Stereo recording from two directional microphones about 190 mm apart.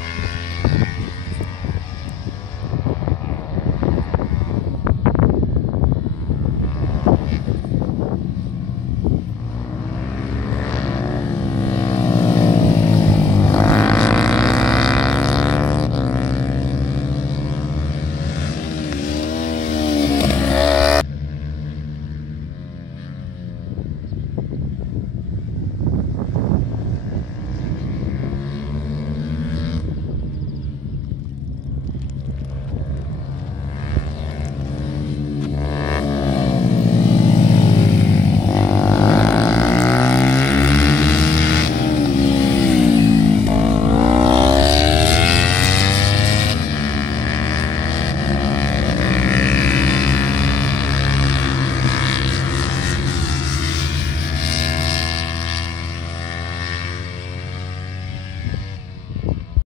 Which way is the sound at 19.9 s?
20° left (ahead or behind).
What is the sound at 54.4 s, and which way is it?
Vehicle, 50° left (ahead or behind).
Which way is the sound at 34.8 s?
30° left (ahead or behind).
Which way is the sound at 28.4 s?
15° left (ahead or behind).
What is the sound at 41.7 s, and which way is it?
Vehicle, 55° left (ahead or behind).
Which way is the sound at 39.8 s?
10° left (ahead or behind).